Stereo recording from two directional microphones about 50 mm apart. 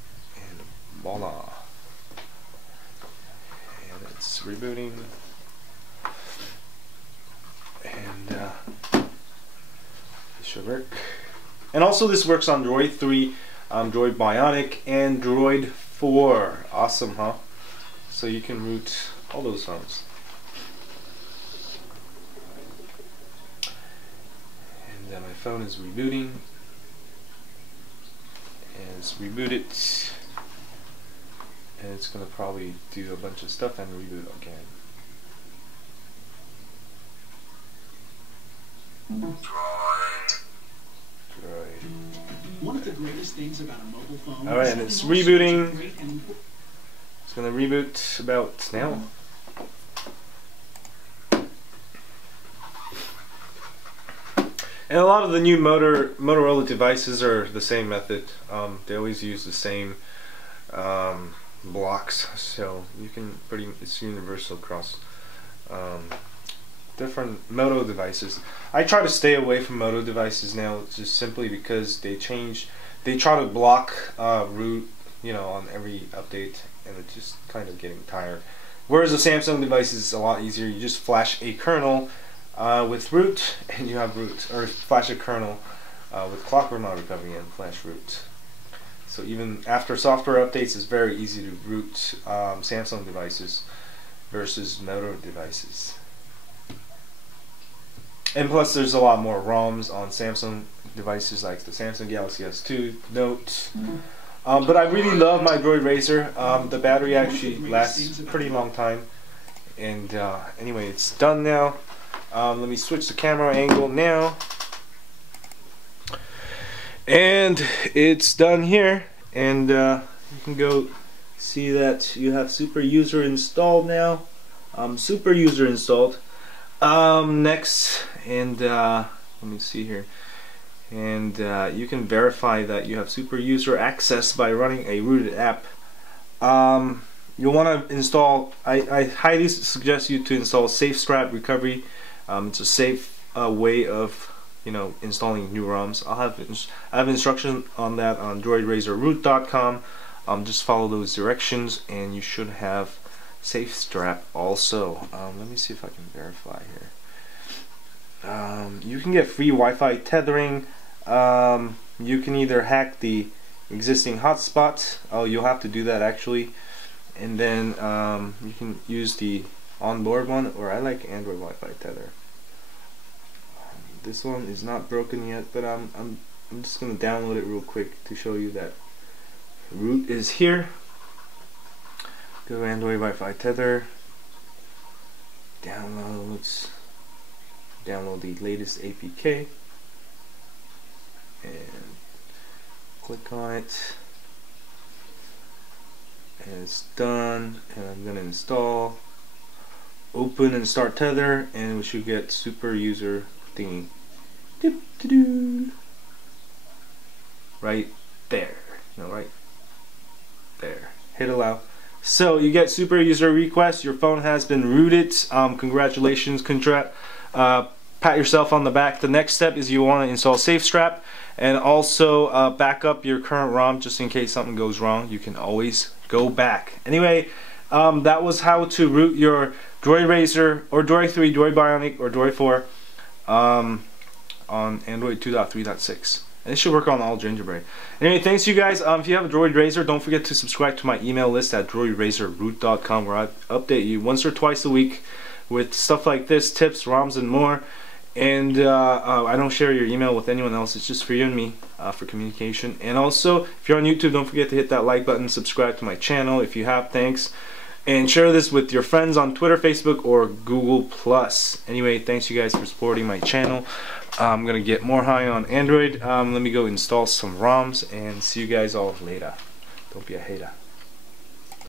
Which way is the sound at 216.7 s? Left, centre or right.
Centre.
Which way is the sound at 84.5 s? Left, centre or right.
Left.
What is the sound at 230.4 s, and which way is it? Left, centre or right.
Speech, left.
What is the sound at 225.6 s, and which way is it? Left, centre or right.
Speech, left.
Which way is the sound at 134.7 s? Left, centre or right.
Left.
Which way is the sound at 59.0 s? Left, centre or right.
Left.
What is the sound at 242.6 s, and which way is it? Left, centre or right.
Speech, left.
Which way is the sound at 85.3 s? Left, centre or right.
Left.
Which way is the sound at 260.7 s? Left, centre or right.
Left.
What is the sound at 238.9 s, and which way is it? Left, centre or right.
Speech, left.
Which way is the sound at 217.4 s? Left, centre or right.
Left.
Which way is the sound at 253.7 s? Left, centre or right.
Left.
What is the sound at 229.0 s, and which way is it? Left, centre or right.
Speech, left.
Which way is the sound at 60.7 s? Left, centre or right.
Left.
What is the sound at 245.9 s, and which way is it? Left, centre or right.
Speech, left.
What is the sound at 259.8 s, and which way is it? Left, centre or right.
Speech, centre.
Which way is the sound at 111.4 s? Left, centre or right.
Left.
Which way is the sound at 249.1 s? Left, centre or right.
Left.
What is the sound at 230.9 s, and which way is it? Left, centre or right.
Speech, left.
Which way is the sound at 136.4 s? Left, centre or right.
Left.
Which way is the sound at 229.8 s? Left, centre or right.
Left.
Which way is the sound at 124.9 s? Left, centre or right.
Left.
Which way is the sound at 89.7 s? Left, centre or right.
Left.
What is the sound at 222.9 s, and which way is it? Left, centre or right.
Speech, centre.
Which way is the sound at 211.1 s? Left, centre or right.
Left.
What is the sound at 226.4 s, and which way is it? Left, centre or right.
Speech, left.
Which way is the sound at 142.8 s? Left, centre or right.
Left.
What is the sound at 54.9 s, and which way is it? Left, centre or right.
Speech, left.